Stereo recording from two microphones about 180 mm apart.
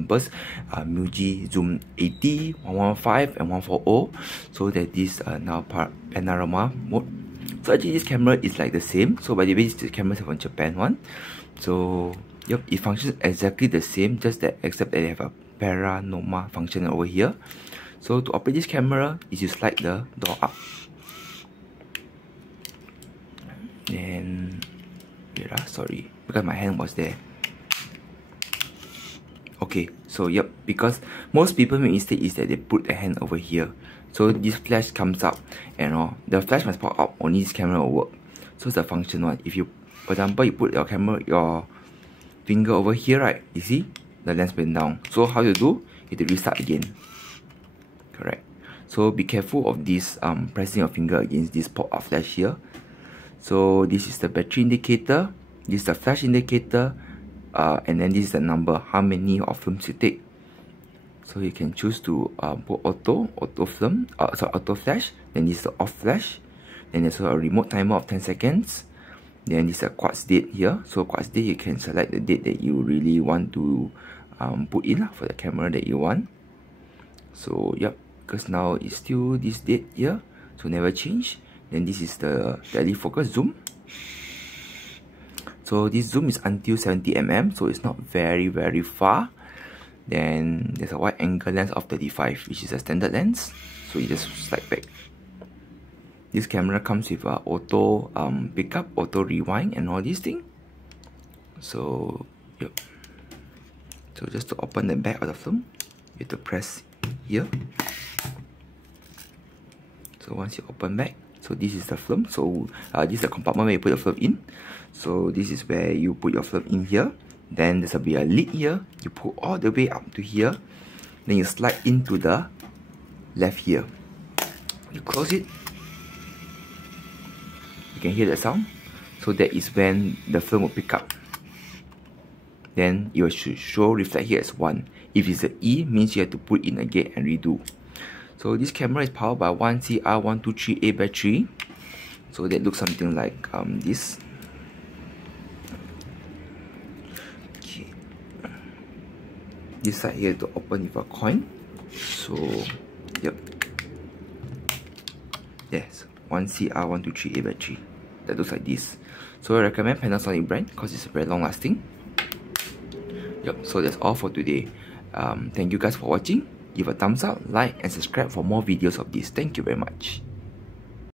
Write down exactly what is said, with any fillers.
Olympus, uh, Muji Zoom eighty, one fifteen and one forty. So that this uh, now part panorama mode. So actually this camera is like the same. So by the way, this camera is from Japan one. So yep, it functions exactly the same, just that except that they have a panorama function over here. So to operate this camera is you slide the door up. And wait, ah, sorry, because my hand was there. Okay, so yep, because most people make mistake is that they put their hand over here. So this flash comes up, and all the flash must pop up, only this camera will work. So it's the function one. If you, for example, you put your camera, your finger over here, right? You see the lens went down. So how you do? You have to restart again. Correct. So be careful of this um pressing your finger against this pop-up flash here. So this is the battery indicator. This is the flash indicator. Uh, and then this is the number, how many of films you take. So you can choose to uh, put auto, auto film, uh, sorry, auto flash. Then this is the off flash. Then there's a remote timer of ten seconds. Then this is a quartz date here. So quartz date, you can select the date that you really want to um, put in for the camera that you want. So yep, because now it's still this date here, so never change. Then this is the telefocus zoom. So this zoom is until seventy millimeters, so it's not very very far. Then there's a wide angle lens of thirty-five, which is a standard lens. So you just slide back. This camera comes with a auto um, pickup, auto rewind, and all these things. So yep. So just to open the back of the film, you have to press here. So once you open back, so this is the film. So uh, this is the compartment where you put the film in. So this is where you put your film in here. Then there's a be a lid here. You pull all the way up to here. Then you slide into the left here. You close it. You can hear the sound. So that is when the film will pick up. Then it will show reflect here as one. If it's an E, means you have to put in again and redo. So this camera is powered by one C R one two three A battery. So that looks something like um, this. Okay. This side here to open with a coin. So, yep. Yes, one C R one two three A battery. That looks like this. So I recommend Panasonic brand because it's very long lasting. Yep, so that's all for today. Um, thank you guys for watching. Give a thumbs up, like and subscribe for more videos of this. Thank you very much.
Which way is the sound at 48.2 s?
10° right (ahead or behind).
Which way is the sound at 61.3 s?
10° right (ahead or behind).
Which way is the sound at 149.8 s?
15° left (ahead or behind).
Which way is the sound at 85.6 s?
10° right (ahead or behind).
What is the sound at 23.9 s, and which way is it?
Speech, 10° right (ahead or behind).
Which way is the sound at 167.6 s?
Centre (ahead or behind).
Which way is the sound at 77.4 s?
10° right (ahead or behind).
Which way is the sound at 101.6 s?
5° right (ahead or behind).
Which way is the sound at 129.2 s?
5° right (ahead or behind).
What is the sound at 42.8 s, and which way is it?
Speech, 10° right (ahead or behind).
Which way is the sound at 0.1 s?
10° right (ahead or behind).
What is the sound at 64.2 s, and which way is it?
Speech, 10° right (ahead or behind).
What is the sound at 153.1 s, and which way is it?
Typing, centre (ahead or behind).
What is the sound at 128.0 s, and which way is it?
Speech, 10° right (ahead or behind).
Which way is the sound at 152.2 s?
Centre (ahead or behind).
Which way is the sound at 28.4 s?
15° left (ahead or behind).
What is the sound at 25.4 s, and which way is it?
Speech, 5° right (ahead or behind).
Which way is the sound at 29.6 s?
Centre (ahead or behind).